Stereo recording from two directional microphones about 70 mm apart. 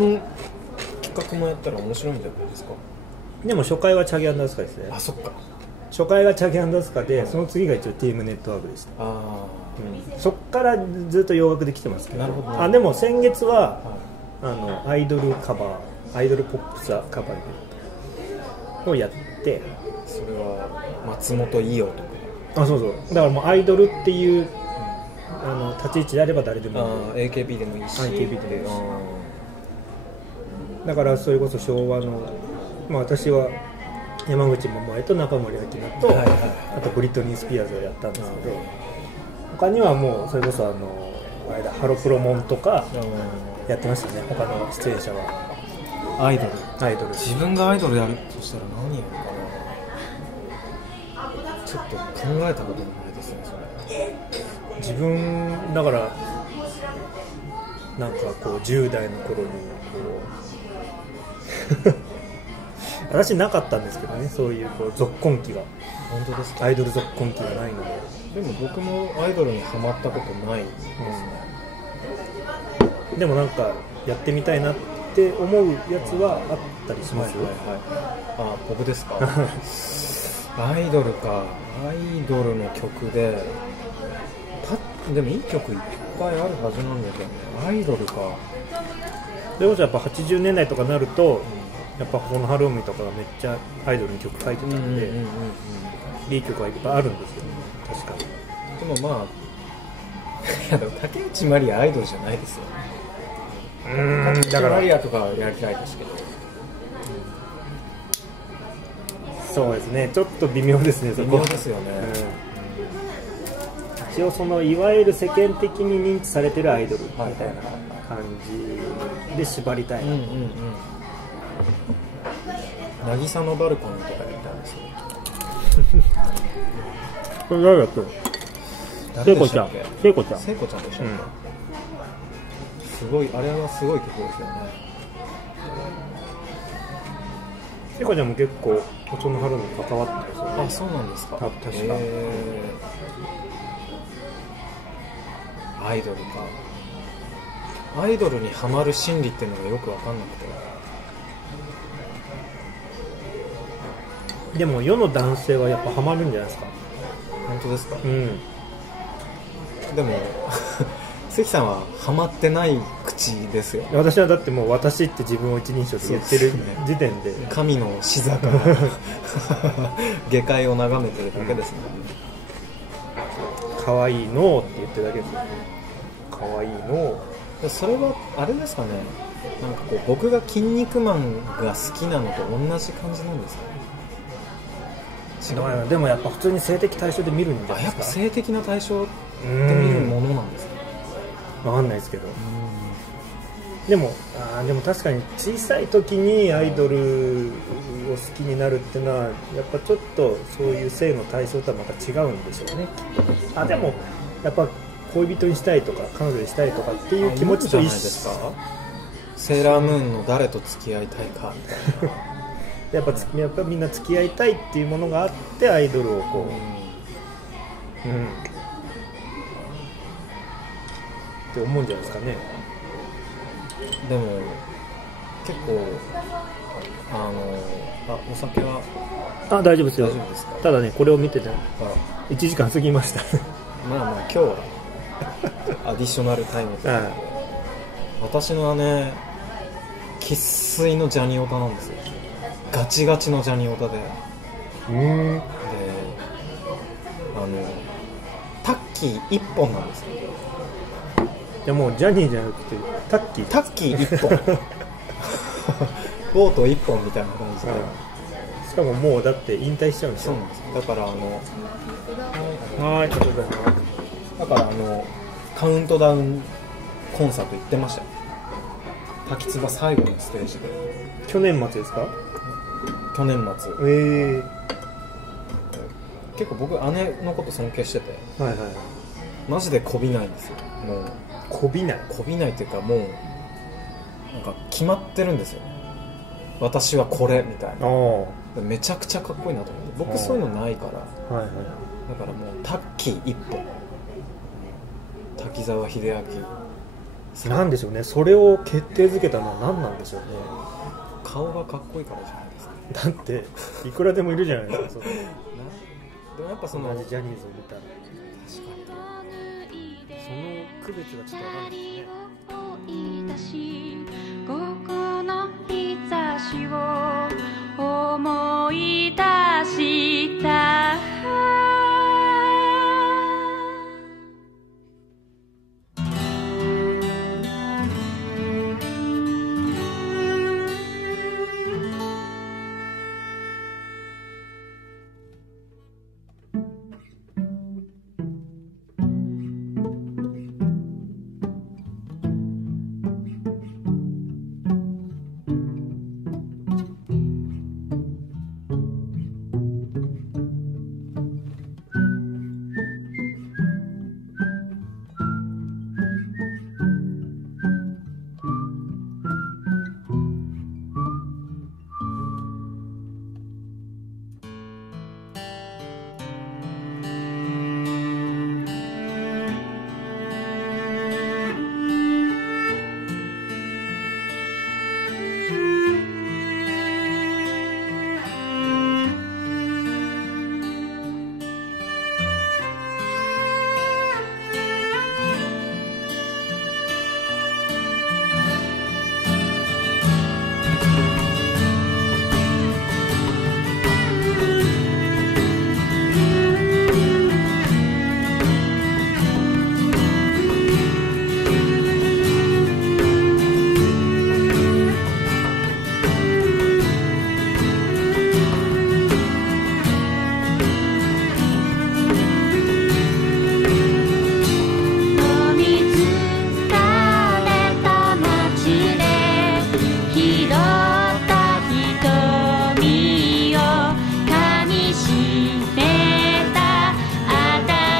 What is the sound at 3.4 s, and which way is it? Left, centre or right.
Speech, right.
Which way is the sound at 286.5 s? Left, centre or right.
Left.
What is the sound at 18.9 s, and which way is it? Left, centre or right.
Speech, right.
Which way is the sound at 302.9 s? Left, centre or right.
Right.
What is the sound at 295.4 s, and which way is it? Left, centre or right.
Speech, left.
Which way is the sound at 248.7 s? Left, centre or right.
Left.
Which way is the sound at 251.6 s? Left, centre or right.
Right.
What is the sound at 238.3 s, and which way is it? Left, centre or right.
Speech, left.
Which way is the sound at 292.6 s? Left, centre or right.
Left.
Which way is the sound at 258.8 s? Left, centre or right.
Right.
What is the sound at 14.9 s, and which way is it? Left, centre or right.
Speech, right.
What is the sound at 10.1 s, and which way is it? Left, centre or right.
Speech, right.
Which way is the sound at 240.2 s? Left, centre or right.
Left.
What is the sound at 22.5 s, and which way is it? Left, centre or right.
Speech, right.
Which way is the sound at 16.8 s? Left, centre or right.
Right.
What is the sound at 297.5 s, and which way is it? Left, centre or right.
Speech, right.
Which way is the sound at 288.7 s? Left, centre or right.
Left.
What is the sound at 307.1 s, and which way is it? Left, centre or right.
Speech, right.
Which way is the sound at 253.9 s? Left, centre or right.
Right.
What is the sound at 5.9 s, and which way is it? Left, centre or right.
Speech, right.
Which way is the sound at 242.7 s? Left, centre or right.
Left.